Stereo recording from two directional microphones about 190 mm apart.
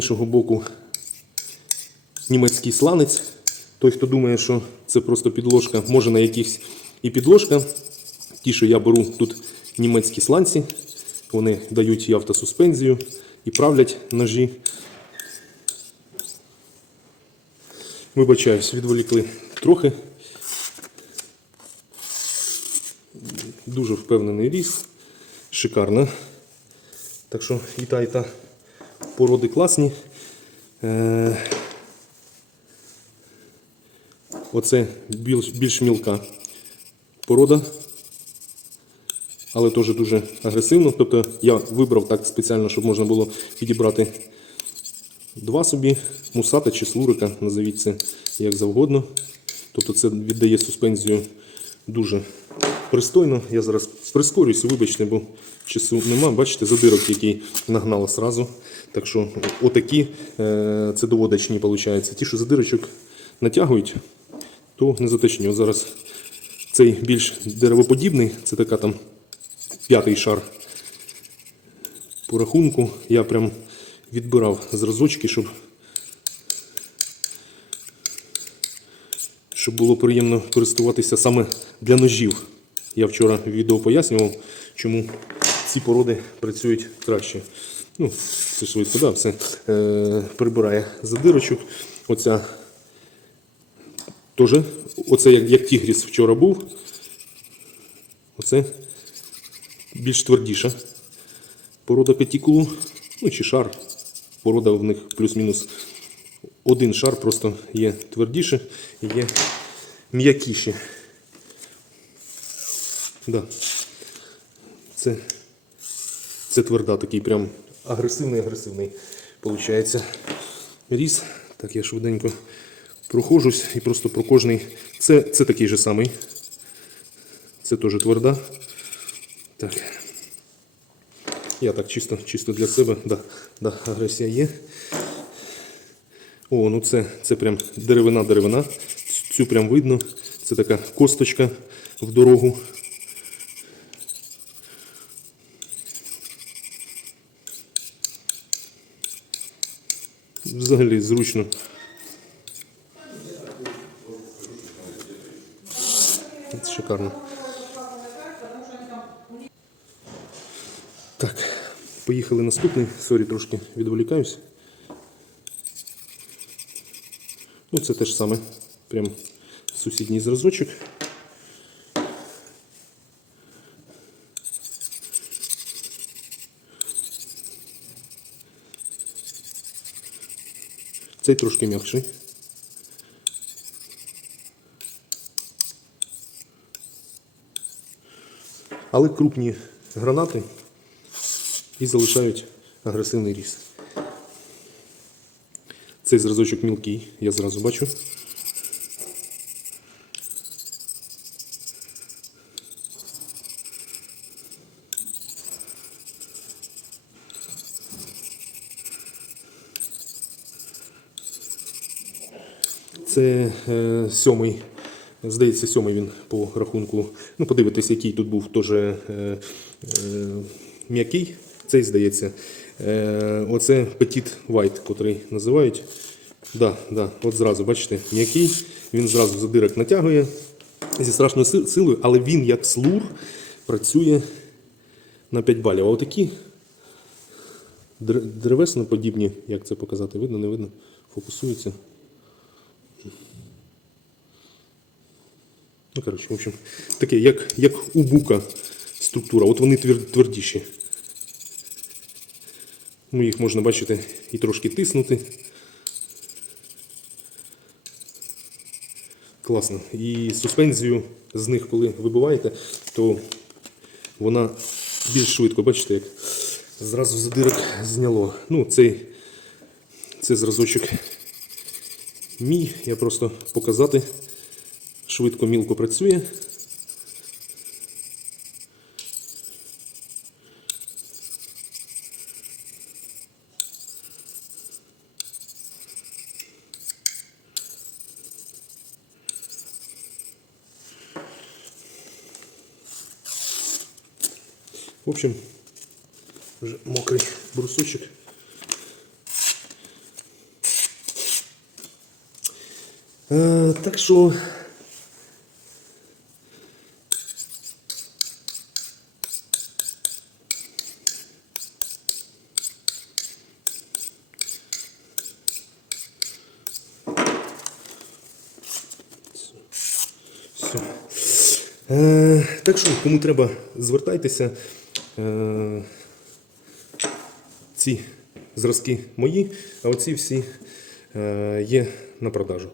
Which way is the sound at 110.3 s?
20° left (ahead or behind).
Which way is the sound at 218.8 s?
Centre (ahead or behind).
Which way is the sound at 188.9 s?
15° left (ahead or behind).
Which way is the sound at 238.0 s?
25° left (ahead or behind).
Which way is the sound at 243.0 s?
25° left (ahead or behind).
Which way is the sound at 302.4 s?
35° left (ahead or behind).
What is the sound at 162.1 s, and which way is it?
Speech, 45° left (ahead or behind).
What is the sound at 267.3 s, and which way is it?
Speech, 30° left (ahead or behind).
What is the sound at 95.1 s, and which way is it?
Speech, 35° left (ahead or behind).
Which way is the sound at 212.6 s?
35° left (ahead or behind).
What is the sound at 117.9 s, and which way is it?
Speech, 10° right (ahead or behind).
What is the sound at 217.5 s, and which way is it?
Speech, 25° left (ahead or behind).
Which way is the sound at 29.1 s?
25° left (ahead or behind).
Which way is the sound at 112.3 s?
25° left (ahead or behind).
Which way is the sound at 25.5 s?
40° left (ahead or behind).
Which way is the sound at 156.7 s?
35° left (ahead or behind).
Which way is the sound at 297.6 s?
30° left (ahead or behind).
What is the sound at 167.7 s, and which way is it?
Speech, 30° left (ahead or behind).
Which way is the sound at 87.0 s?
30° left (ahead or behind).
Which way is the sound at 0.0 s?
25° left (ahead or behind).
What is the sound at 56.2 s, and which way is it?
Speech, 35° left (ahead or behind).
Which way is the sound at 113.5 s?
25° left (ahead or behind).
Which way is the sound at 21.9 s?
25° left (ahead or behind).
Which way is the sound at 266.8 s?
60° left (ahead or behind).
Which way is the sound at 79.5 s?
35° left (ahead or behind).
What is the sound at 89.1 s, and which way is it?
Speech, 35° left (ahead or behind).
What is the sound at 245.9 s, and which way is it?
Speech, 25° left (ahead or behind).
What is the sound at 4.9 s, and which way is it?
A man's voice, 35° left (ahead or behind).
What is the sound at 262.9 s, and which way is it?
Shuffling cards, 35° left (ahead or behind).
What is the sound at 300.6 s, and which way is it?
Rub, 35° left (ahead or behind).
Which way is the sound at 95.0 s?
35° left (ahead or behind).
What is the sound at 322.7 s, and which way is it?
Speech, 55° left (ahead or behind).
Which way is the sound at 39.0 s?
30° left (ahead or behind).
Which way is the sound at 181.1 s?
35° left (ahead or behind).